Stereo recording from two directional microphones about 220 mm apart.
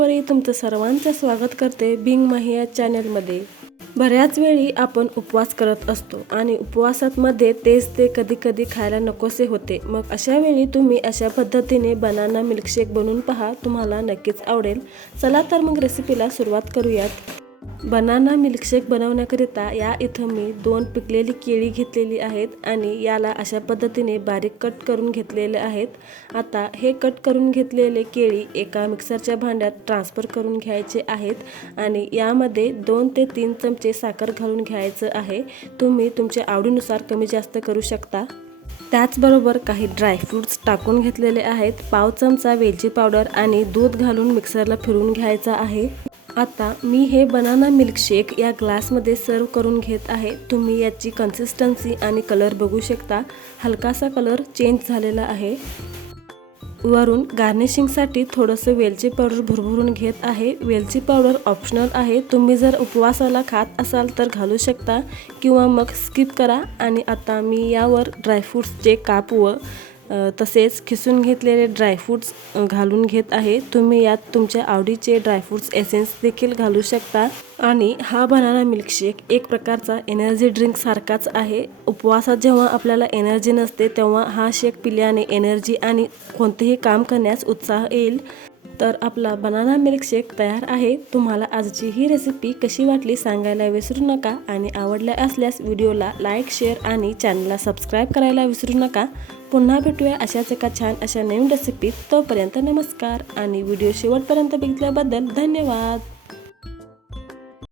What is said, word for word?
तुमचं सर्वांचं स्वागत करते बिंग माही या चॅनलमध्ये। बऱ्याच वेळी आपण उपवास करत असतो आणि उपवासात मध्ये तेच ते कधी कधी खायला नकोसे होते। मग अशा वेळी तुम्ही अशा पद्धतीने बनाना मिल्कशेक बनवून पहा, तुम्हाला नक्कीच आवडेल। चला तर मग रेसिपीला सुरुवात करूयात। बनाना मिल्कशेक बनवण्याकरिता या इथं मी दोन पिकलेली केळी घेतलेली आहेत आणि याला अशा पद्धतीने बारीक कट करून घेतलेले आहेत। आता हे कट करून घेतलेले केळी एका मिक्सरच्या भांड्यात ट्रान्सफर करून घ्यायचे आहेत आणि यामध्ये दोन ते तीन चमचे साखर घालून घ्यायचं आहे। तुम्ही तुमच्या आवडीनुसार कमी जास्त करू शकता। त्याचबरोबर काही ड्रायफ्रूट्स टाकून घेतलेले आहेत, पाव चमचा वेलची पावडर आणि दूध घालून मिक्सरला फिरवून घ्यायचा आहे। आता मी हे बनाना मिल्कशेक या ग्लासमध्ये सर्व करून घेत आहे। तुम्ही याची कन्सिस्टन्सी आणि कलर बघू शकता, हलकासा कलर चेंज झालेला आहे। वरून गार्निशिंगसाठी थोडंसं वेलची पावडर भरभरून घेत आहे। वेलची पावडर ऑप्शनल आहे, तुम्ही जर उपवासाला खात असाल तर घालू शकता किंवा मग स्किप करा। आणि आता मी यावर ड्रायफ्रूट्सचे काप व तसेच खिसून घेतलेले ड्रायफ्रूट्स घालून घेत आहे। तुम्ही यात तुमच्या आवडीचे ड्रायफ्रूट्स एसेन्स देखील घालू शकता। आणि हा बनाना मिल्कशेक एक प्रकारचा एनर्जी ड्रिंक सारखाच आहे। उपवासात जेव्हा आपल्याला एनर्जी नसते तेव्हा हा शेक पिल्याने एनर्जी आणि कोणतेही काम करण्यास उत्साह येईल। तर आपला बनाना मिल्कशेक तयार आहे। तुम्हाला आजची ही रेसिपी कशी वाटली सांगायला विसरू नका आणि आवडल्या असल्यास व्हिडिओला लाईक, शेअर आणि चॅनलला सबस्क्राईब करायला विसरू नका। पुन्हा भेटूया अशाच एका छान अशा नवीन रेसिपीत। तोपर्यंत नमस्कार आणि व्हिडिओ शेवटपर्यंत बघितल्याबद्दल धन्यवाद।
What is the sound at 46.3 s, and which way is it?
Speech, 40° right (ahead or behind).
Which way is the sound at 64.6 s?
45° right (ahead or behind).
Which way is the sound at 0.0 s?
35° right (ahead or behind).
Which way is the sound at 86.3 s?
45° right (ahead or behind).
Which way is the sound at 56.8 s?
40° right (ahead or behind).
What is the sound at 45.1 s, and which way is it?
Speech, 35° right (ahead or behind).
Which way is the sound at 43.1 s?
50° right (ahead or behind).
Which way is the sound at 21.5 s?
35° right (ahead or behind).